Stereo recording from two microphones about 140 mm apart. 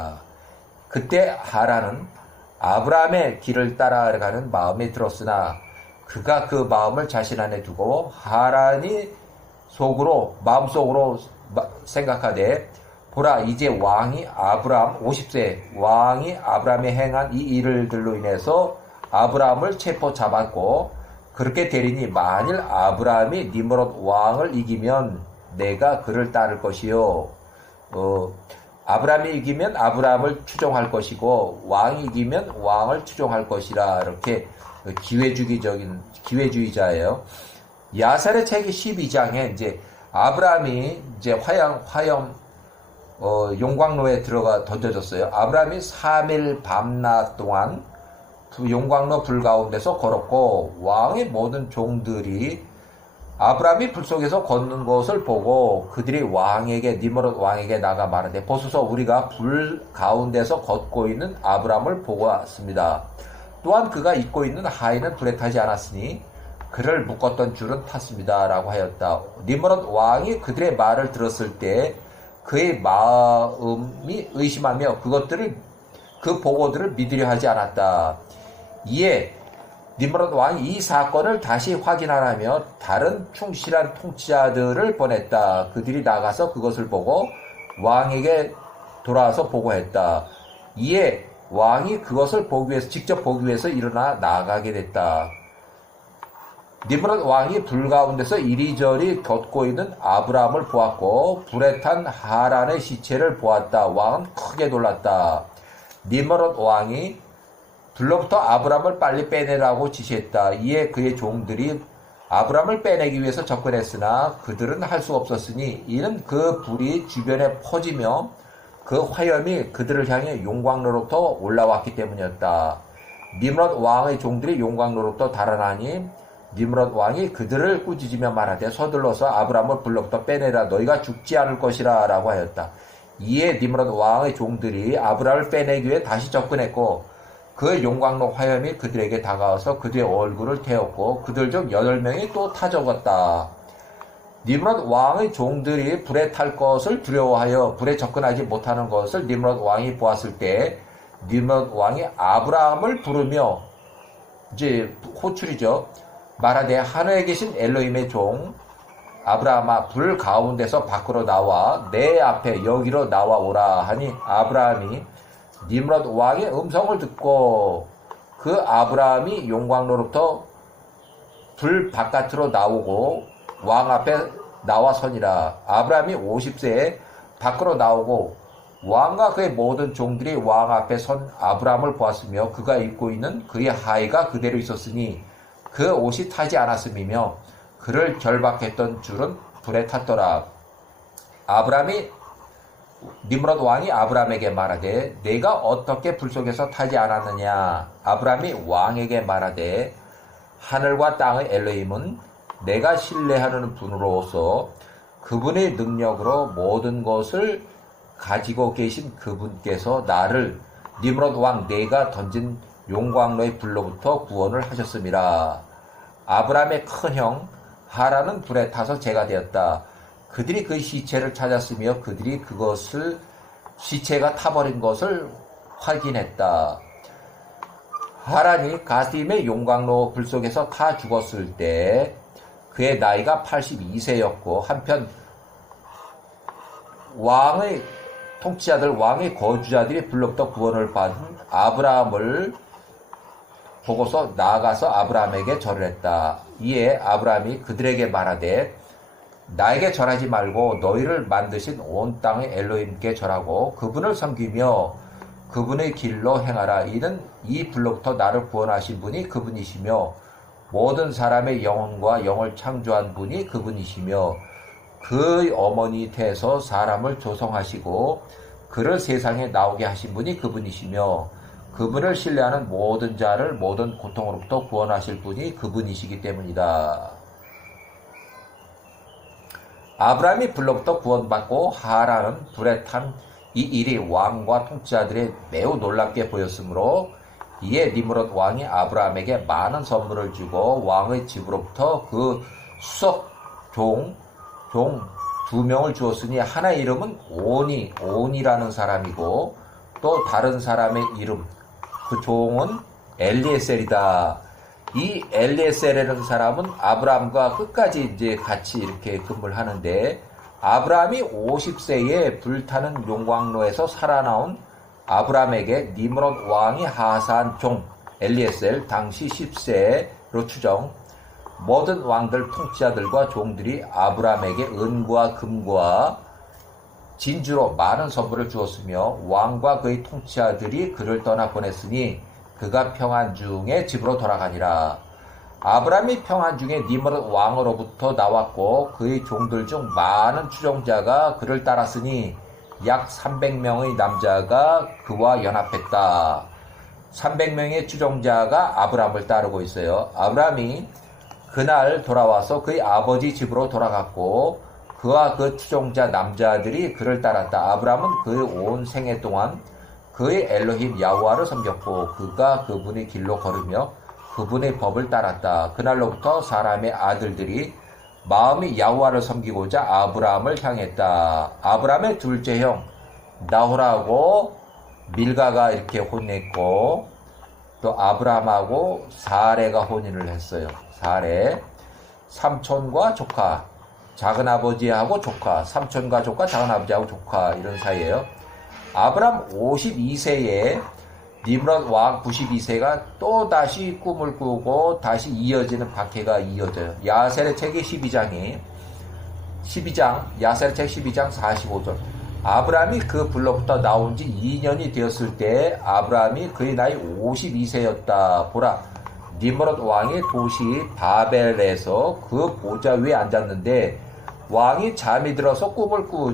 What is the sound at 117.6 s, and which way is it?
A man's voice, 25° left (ahead or behind).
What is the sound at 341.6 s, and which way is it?
Speech, centre (ahead or behind).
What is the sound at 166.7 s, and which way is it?
Speech, 25° left (ahead or behind).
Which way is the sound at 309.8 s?
20° left (ahead or behind).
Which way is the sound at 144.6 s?
25° left (ahead or behind).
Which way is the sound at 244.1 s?
25° left (ahead or behind).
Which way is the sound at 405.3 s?
25° left (ahead or behind).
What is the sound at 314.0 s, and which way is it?
Speech, 20° left (ahead or behind).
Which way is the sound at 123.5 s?
20° left (ahead or behind).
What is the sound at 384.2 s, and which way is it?
Speech, 25° left (ahead or behind).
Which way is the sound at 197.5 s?
25° left (ahead or behind).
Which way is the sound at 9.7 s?
25° left (ahead or behind).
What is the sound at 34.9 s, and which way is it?
A man's voice, centre (ahead or behind).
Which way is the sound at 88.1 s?
25° left (ahead or behind).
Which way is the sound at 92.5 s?
Centre (ahead or behind).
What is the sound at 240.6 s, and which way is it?
Speech, 25° left (ahead or behind).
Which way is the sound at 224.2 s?
25° left (ahead or behind).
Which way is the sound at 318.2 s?
20° left (ahead or behind).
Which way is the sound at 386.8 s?
25° left (ahead or behind).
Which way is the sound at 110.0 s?
25° left (ahead or behind).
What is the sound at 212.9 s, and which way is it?
A man's voice, centre (ahead or behind).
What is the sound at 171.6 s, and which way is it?
Speech, 20° left (ahead or behind).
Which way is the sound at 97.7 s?
25° left (ahead or behind).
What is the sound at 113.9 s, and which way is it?
Speech, 20° left (ahead or behind).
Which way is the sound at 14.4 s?
Centre (ahead or behind).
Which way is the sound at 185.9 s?
Centre (ahead or behind).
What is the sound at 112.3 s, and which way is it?
Speech, centre (ahead or behind).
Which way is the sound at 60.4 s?
25° left (ahead or behind).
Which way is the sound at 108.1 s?
25° left (ahead or behind).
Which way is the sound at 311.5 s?
25° left (ahead or behind).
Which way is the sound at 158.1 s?
20° left (ahead or behind).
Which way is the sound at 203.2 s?
20° left (ahead or behind).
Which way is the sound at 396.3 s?
25° left (ahead or behind).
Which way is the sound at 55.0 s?
25° left (ahead or behind).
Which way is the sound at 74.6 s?
15° left (ahead or behind).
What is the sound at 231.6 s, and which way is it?
Speech, 20° left (ahead or behind).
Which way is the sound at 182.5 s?
Centre (ahead or behind).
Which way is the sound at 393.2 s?
25° left (ahead or behind).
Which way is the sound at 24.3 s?
25° left (ahead or behind).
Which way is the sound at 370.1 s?
25° left (ahead or behind).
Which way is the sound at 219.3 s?
25° left (ahead or behind).